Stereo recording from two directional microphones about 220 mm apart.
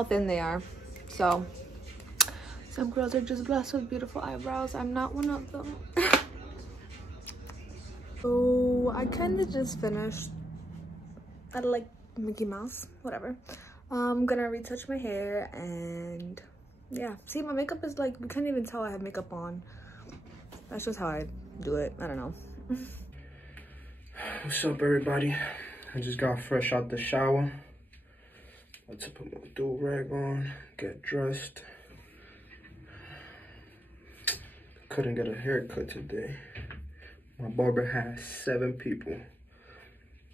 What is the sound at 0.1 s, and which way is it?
Speech, 5° left (ahead or behind).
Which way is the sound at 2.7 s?
5° right (ahead or behind).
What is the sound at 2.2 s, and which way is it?
Computer keyboard, centre (ahead or behind).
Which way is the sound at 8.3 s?
15° left (ahead or behind).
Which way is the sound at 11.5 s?
10° left (ahead or behind).